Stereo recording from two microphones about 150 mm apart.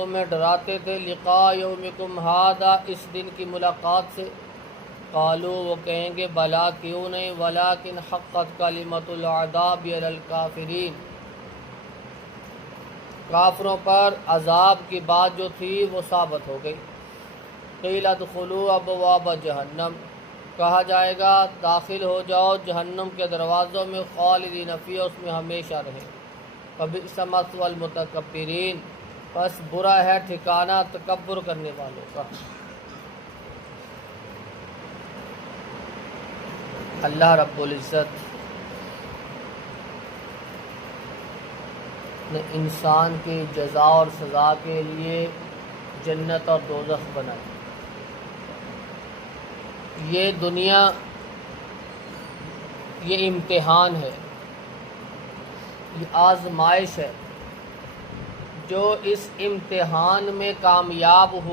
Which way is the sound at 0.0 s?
55° left (ahead or behind).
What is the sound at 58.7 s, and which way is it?
A man's voice, 55° left (ahead or behind).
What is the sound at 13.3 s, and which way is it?
A man's voice, 55° left (ahead or behind).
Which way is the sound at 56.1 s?
55° left (ahead or behind).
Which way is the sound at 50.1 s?
55° left (ahead or behind).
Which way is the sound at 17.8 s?
55° left (ahead or behind).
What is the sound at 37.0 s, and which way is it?
Speech, 55° left (ahead or behind).